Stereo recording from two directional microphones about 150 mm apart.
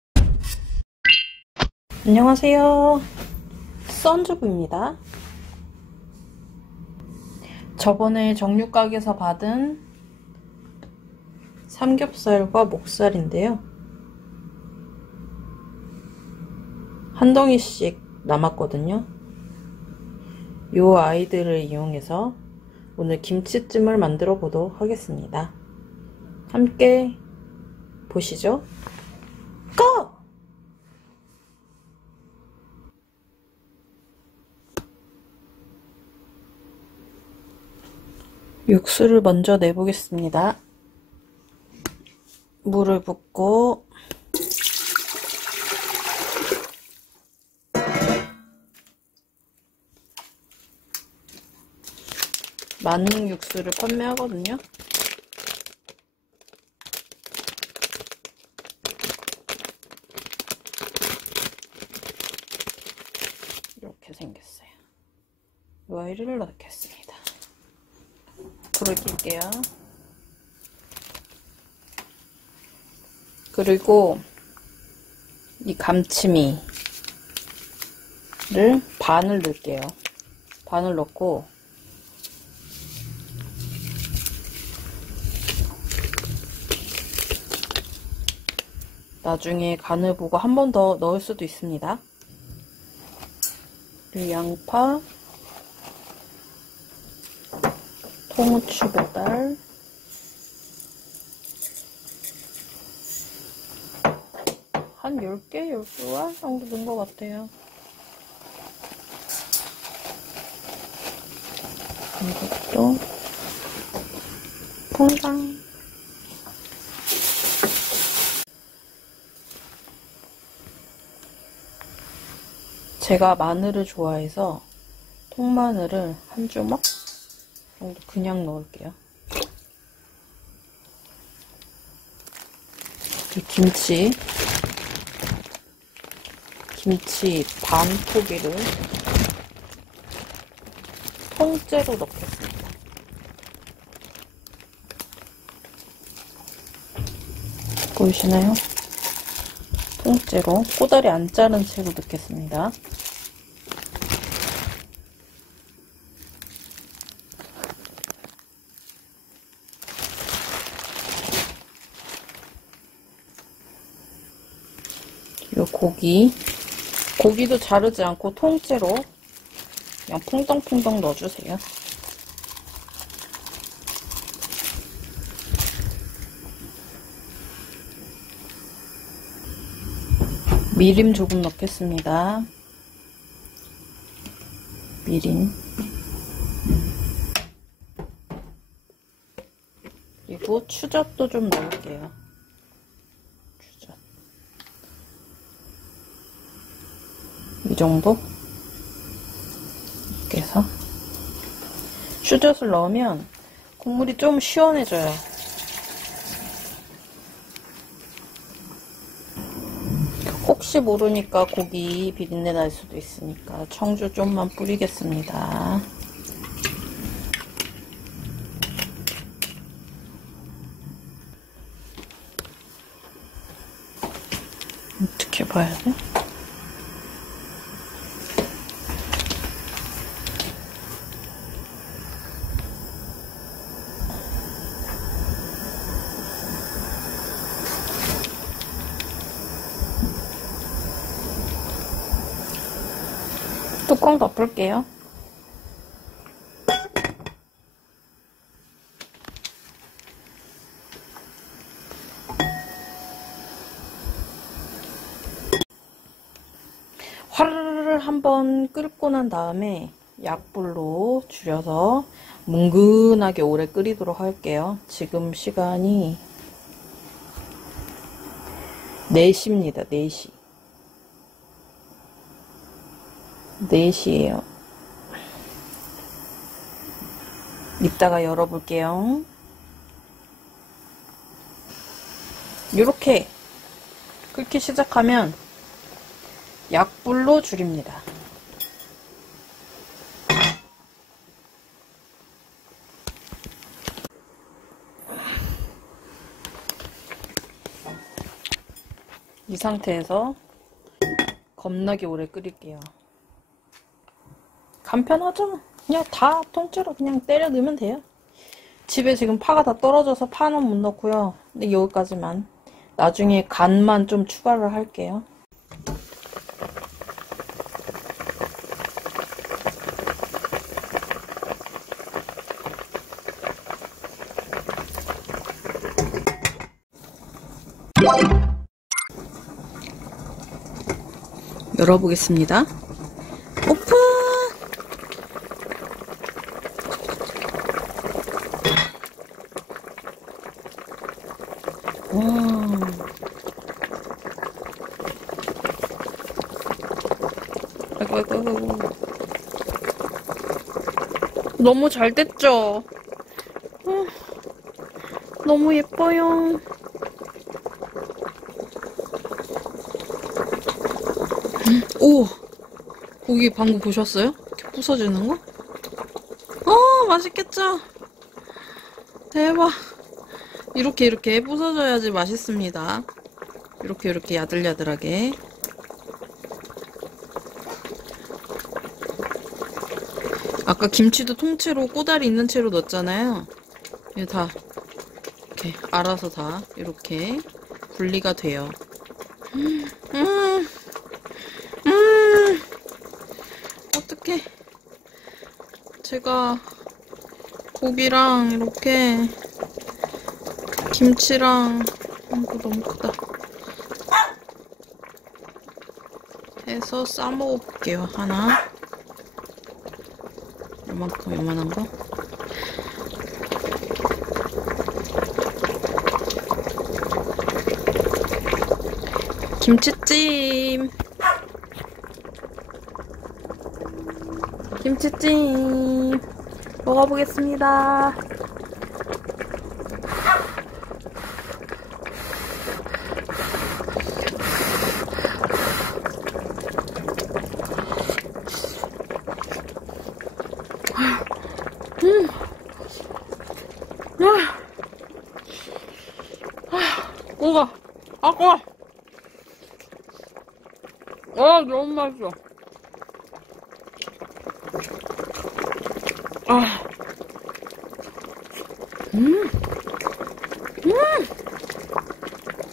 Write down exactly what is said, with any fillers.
안녕하세요, 썬주부입니다. 저번에 정육각에서 받은 삼겹살과 목살인데요, 한 덩이씩 남았거든요. 요 아이들을 이용해서 오늘 김치찜을 만들어 보도록 하겠습니다. 함께 보시죠. 고! 육수를 먼저 내보겠습니다. 물을 붓고 만능 육수를 판매하거든요. 이렇게 생겼어요. 이 아이를 넣겠습니다. 불을 낄게요. 그리고 이 감치미를 반을 넣을게요. 반을 넣고 나중에 간을 보고 한 번 더 넣을 수도 있습니다. 그리고 양파, 통후추 배달, 한 열 개, 열두 알 정도 넣은 것 같아요. 이것도 퐁당. 제가 마늘을 좋아해서 통마늘을 한 주먹 정도 그냥 넣을게요. 김치 김치 반 포기를 통째로 넣겠습니다. 보이시나요? 통째로 꼬다리 안 자른 채로 넣겠습니다. 요 고기 고기도 자르지 않고 통째로 그냥 퐁덩퐁덩 넣어주세요. 미림 조금 넣겠습니다. 미림. 그리고 추젓도 좀 넣을게요. 추젓. 이 정도? 이렇게 해서. 추젓을 넣으면 국물이 좀 시원해져요. 혹시 모르니까 고기 비린내 날 수도 있으니까 청주 좀만 뿌리겠습니다. 어떻게 봐야 돼? 뚜껑 덮을게요. 화르르 한번 끓고 난 다음에 약불로 줄여서 뭉근하게 오래 끓이도록 할게요. 지금 시간이 네 시입니다. 네 시. 네 시예요. 이따가 열어볼게요. 이렇게 끓기 시작하면 약불로 줄입니다. 이 상태에서 겁나게 오래 끓일게요. 간편하죠? 그냥 다 통째로 그냥 때려 넣으면 돼요. 집에 지금 파가 다 떨어져서 파는 못 넣고요. 근데 여기까지만. 나중에 간만 좀 추가를 할게요. 열어보겠습니다. 오픈! 와. 아이고, 아이고, 아이고. 너무 잘 됐죠? 어, 너무 예뻐요. 오! 고기 방금 보셨어요? 이렇게 부서지는 거? 어, 맛있겠죠? 대박! 이렇게 이렇게 부서져야지 맛있습니다. 이렇게 이렇게 야들야들하게. 아까 김치도 통째로 꼬다리 있는 채로 넣었잖아요. 이게 다 이렇게 알아서 다 이렇게 분리가 돼요. 음, 음, 음, 어떡해. 제가 고기랑 이렇게 김치랑 이거 너무 크다 해서 싸 먹어볼게요. 하나 이만큼 요만한 거. 김치찜 김치찜 먹어보겠습니다. 음. 뭐가? 아까 아 너무 맛있어. 아, 음, 음,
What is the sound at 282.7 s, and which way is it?
Speech, centre (ahead or behind).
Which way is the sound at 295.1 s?
40° right (ahead or behind).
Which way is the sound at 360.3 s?
5° left (ahead or behind).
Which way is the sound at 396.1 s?
15° right (ahead or behind).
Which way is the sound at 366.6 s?
10° right (ahead or behind).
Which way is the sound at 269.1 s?
Centre (ahead or behind).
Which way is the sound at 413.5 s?
Centre (ahead or behind).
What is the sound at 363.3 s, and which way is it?
Speech, 10° right (ahead or behind).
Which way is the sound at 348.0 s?
10° right (ahead or behind).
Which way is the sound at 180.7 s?
Centre (ahead or behind).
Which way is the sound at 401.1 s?
15° right (ahead or behind).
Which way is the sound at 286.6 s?
5° right (ahead or behind).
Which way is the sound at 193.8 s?
Centre (ahead or behind).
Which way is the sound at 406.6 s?
15° right (ahead or behind).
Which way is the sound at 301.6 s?
5° right (ahead or behind).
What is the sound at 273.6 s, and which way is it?
Speech, 10° right (ahead or behind).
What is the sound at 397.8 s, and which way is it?
Speech, 15° right (ahead or behind).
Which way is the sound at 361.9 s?
20° right (ahead or behind).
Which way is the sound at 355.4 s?
5° right (ahead or behind).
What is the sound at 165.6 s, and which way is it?
Speech, centre (ahead or behind).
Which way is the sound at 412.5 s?
10° right (ahead or behind).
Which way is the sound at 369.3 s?
15° right (ahead or behind).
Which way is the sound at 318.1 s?
40° left (ahead or behind).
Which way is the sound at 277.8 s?
5° right (ahead or behind).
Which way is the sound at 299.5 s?
Centre (ahead or behind).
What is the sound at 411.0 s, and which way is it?
Speech, 10° right (ahead or behind).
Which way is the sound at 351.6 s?
5° right (ahead or behind).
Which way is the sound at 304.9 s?
5° right (ahead or behind).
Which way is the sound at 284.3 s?
5° right (ahead or behind).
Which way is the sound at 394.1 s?
15° right (ahead or behind).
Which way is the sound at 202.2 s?
10° right (ahead or behind).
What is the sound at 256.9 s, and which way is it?
Speech, 5° right (ahead or behind).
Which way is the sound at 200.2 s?
Centre (ahead or behind).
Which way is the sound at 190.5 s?
5° right (ahead or behind).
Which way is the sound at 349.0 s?
20° left (ahead or behind).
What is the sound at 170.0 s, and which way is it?
Speech, centre (ahead or behind).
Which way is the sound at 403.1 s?
Centre (ahead or behind).